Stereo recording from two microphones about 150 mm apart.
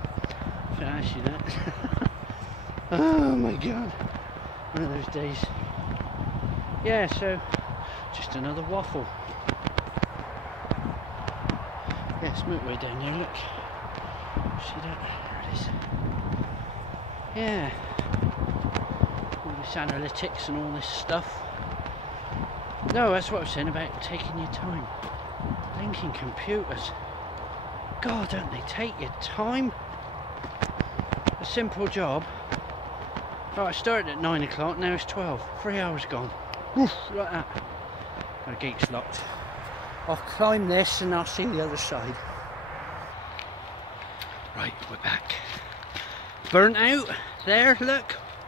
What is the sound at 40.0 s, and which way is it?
Speech, 25° right (ahead or behind).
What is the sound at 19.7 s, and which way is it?
Speech, centre (ahead or behind).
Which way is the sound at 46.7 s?
15° left (ahead or behind).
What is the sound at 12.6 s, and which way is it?
Speech, 40° left (ahead or behind).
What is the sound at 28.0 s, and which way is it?
Speech, centre (ahead or behind).